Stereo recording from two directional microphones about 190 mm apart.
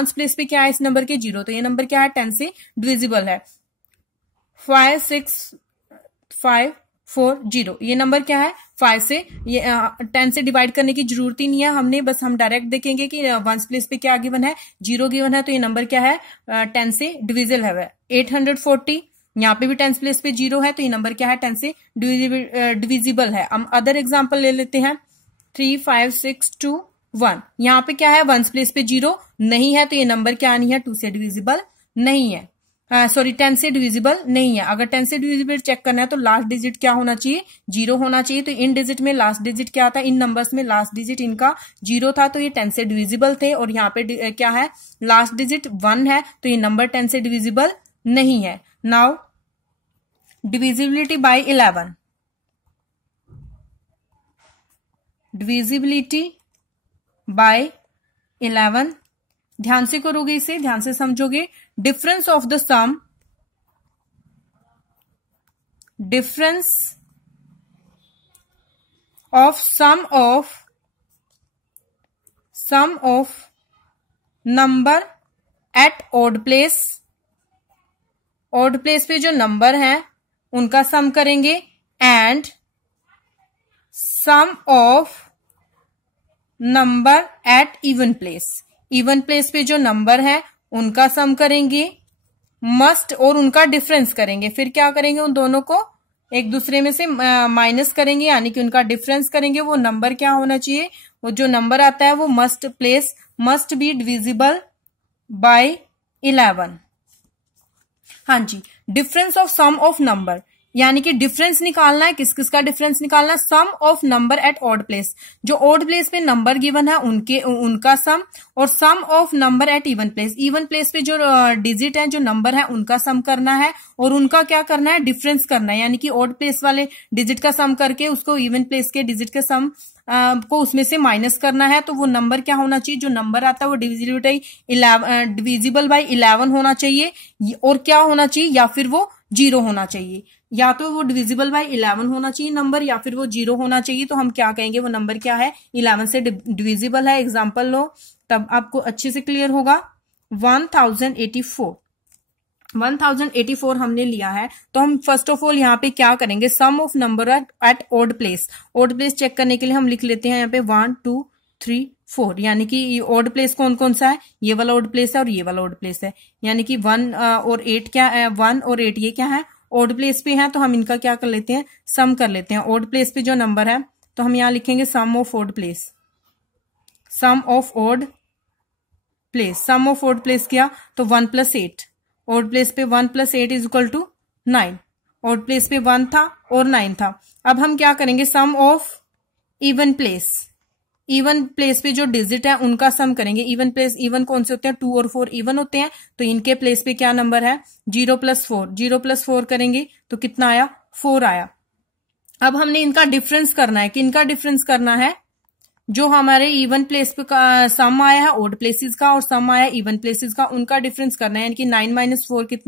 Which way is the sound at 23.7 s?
45° left (ahead or behind).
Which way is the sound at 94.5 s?
50° left (ahead or behind).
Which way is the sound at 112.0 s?
40° left (ahead or behind).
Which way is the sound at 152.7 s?
40° left (ahead or behind).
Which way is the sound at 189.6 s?
50° left (ahead or behind).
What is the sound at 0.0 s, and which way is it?
Speech, 45° left (ahead or behind).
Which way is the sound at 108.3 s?
45° left (ahead or behind).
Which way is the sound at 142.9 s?
45° left (ahead or behind).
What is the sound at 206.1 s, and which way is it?
Speech, 50° left (ahead or behind).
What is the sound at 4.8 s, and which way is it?
Speech, 45° left (ahead or behind).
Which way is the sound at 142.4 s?
55° left (ahead or behind).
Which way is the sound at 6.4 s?
45° left (ahead or behind).